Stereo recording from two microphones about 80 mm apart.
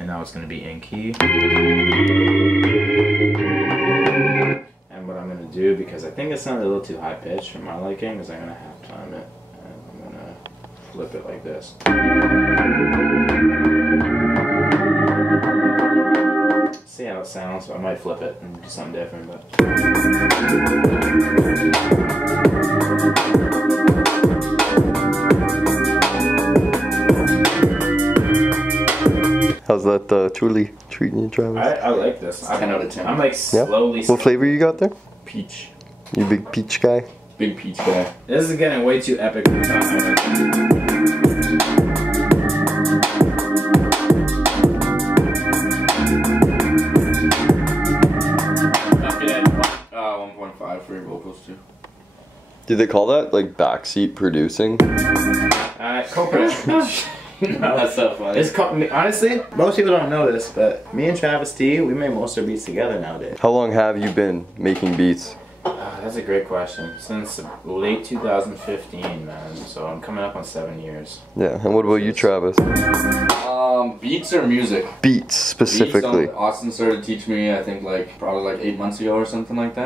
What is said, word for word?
And now it's going to be in key. And what I'm going to do, because I think it sounded a little too high pitched for my liking, is I'm going to half time it. And I'm going to flip it like this. See how it sounds, so I might flip it and do something different, but how's that uh, truly treating you, Travis? I, I like this. ten out of ten. I'm like slowly. Yeah. What flavor you got there? Peach. You big peach guy? Big peach guy. This is getting way too epic for the time. one point five for your vocals too. Did they call that like backseat producing? Uh, co-production. No, that's so funny. It's honestly, most people don't know this, but me and Travis T, we make most of our beats together nowadays. How long have you been making beats? Uh, that's a great question. Since late two thousand fifteen, man. So I'm coming up on seven years. Yeah, and what about you, Travis? Um, beats or music? Beats, specifically. Beats, um, Austin started to teach me, I think, like, probably like eight months ago or something like that.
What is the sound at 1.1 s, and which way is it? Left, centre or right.
Speech, centre.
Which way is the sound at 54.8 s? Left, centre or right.
Right.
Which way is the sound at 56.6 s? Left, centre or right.
Right.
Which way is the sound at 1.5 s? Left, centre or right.
Centre.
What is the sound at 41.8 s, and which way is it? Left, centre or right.
Music, right.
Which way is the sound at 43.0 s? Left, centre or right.
Right.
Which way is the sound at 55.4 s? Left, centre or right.
Right.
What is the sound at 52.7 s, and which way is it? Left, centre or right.
Speech, centre.